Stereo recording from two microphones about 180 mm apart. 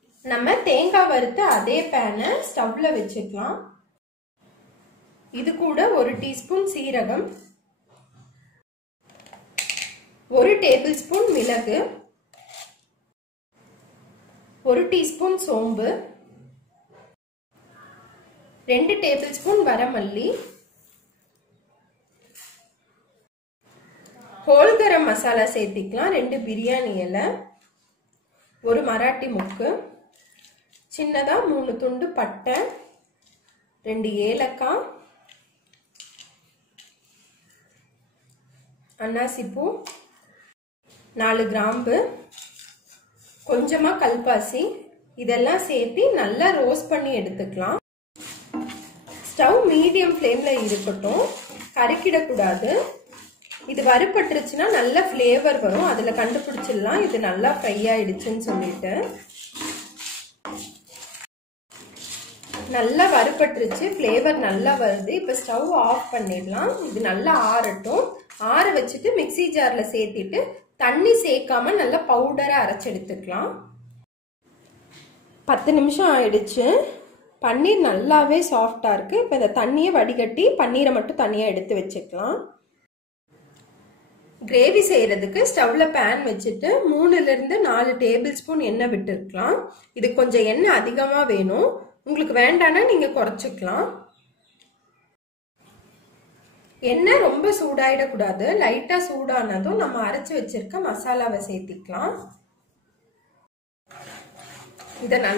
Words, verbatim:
நம்ம தேங்காய் வறுத்து அதே பேனை ஸ்டவ்ல வச்சுக்கலாம். இது கூட ஒரு டீஸ்பூன் சீரகம், ஒரு டேபிள் ஸ்பூன் மிளகு, ஒரு டீஸ்பூன் சோம்பு, ரெண்டு table spoon வரமல்லி, whole garam masala சேர்த்திக்கலாம், ரெண்டு பிரியாணி இலை, ஒரு மராட்டி முக்கு, சின்னதா மூணு துண்டு பட்டை, ரெண்டு ஏலக்காய், அன்னாசிப்பூ, நாலு கிராம்பு, கொஞ்சமா கல்பாசி, இதெல்லாம் சேர்த்து நல்லா ரோஸ்ட் பண்ணி எடுத்துக்கலாம். ஸ்டவ் மீடியம் ஃப்ளேம்ல இருக்கட்டும், கருக்கிடக்கூடாது. இது வறுபட்டுருச்சுன்னா நல்ல ஃப்ளேவர் வரும், அதுல கண்டுபிடிச்சிடலாம் இது நல்லா ஃப்ரை ஆயிடுச்சுன்னு சொல்லிட்டு. நல்லா வறுபட்டுருச்சு, ஃப்ளேவர் நல்லா வருது. இப்ப ஸ்டவ் ஆஃப் பண்ணிடலாம். இது நல்லா ஆறட்டும். ஆற வச்சுட்டு மிக்ஸி ஜார்ல சேர்த்திட்டு தண்ணி சேர்க்காம நல்லா பவுடரா அரைச்சு எடுத்துக்கலாம். பத்து நிமிஷம் ஆயிடுச்சு. பன்னீர் நல்லாவே சாஃப்டா இருக்கு. இப்ப இந்த தண்ணியை வடிகட்டி பன்னீரை மட்டும் தனியா எடுத்து வச்சுக்கலாம். கிரேவி செய்யறதுக்கு ஸ்டவ்ல பேன் வச்சுட்டு மூணுல இருந்து நாலு டேபிள் ஸ்பூன் எண்ணெய் விட்டுருக்கலாம். இது கொஞ்சம் எண்ணெய் அதிகமா வேணும், உங்களுக்கு வேண்டானா நீங்க குறைச்சிக்கலாம். எண்ணெய் ரொம்ப சூடாயிடக்கூடாது, லைட்டா சூடானதும் நம்ம அரைச்சு வச்சிருக்க மசாலாவை சேர்த்திக்கலாம். இதை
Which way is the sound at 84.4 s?
60° left (ahead or behind).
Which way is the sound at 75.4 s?
40° left (ahead or behind).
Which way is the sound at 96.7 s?
60° left (ahead or behind).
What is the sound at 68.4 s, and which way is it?
A woman's voice, 50° left (ahead or behind).